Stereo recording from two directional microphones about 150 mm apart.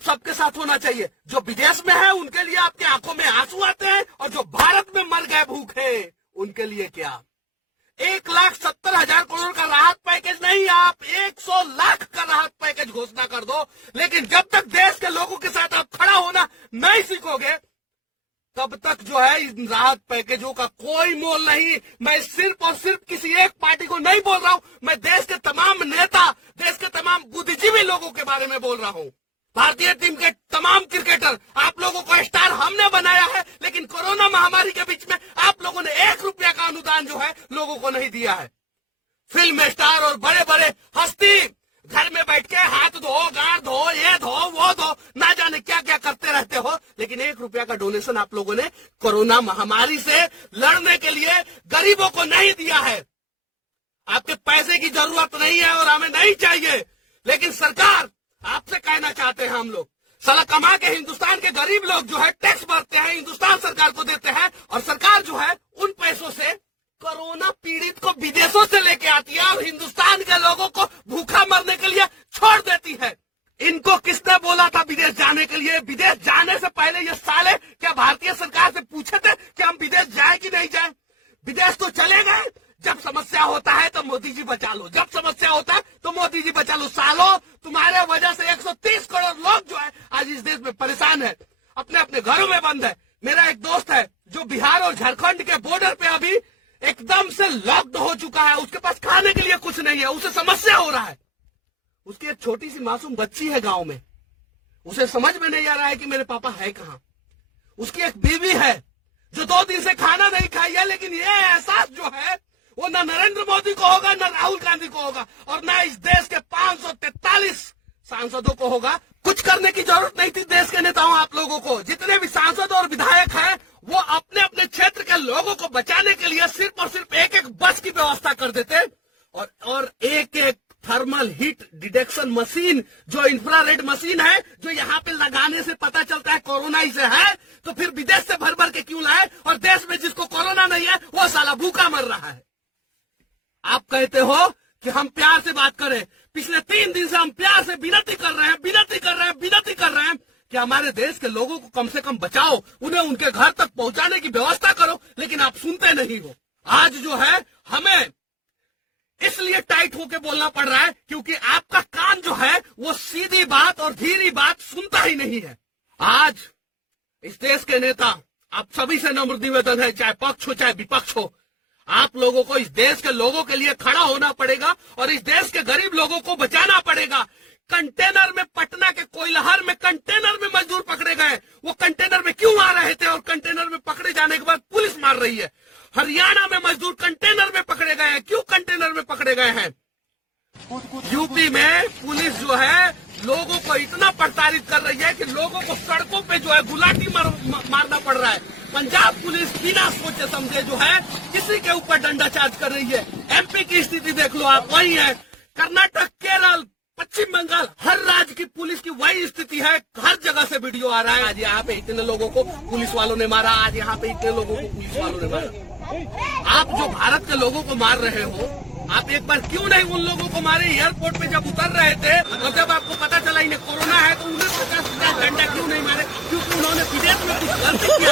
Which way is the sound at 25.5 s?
Centre (ahead or behind).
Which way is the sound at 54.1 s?
Centre (ahead or behind).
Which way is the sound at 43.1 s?
Centre (ahead or behind).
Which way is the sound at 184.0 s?
Centre (ahead or behind).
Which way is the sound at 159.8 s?
Centre (ahead or behind).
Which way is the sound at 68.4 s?
Centre (ahead or behind).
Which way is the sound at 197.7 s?
Centre (ahead or behind).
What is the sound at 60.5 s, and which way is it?
Speech, 5° right (ahead or behind).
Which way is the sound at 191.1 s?
5° right (ahead or behind).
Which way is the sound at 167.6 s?
5° right (ahead or behind).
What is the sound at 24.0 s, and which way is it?
Speech, centre (ahead or behind).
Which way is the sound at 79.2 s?
20° right (ahead or behind).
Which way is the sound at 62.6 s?
Centre (ahead or behind).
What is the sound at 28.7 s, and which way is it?
Speech, centre (ahead or behind).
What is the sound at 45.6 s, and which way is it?
Speech, centre (ahead or behind).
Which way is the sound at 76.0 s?
20° right (ahead or behind).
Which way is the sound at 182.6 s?
Centre (ahead or behind).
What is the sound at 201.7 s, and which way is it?
A man's voice, centre (ahead or behind).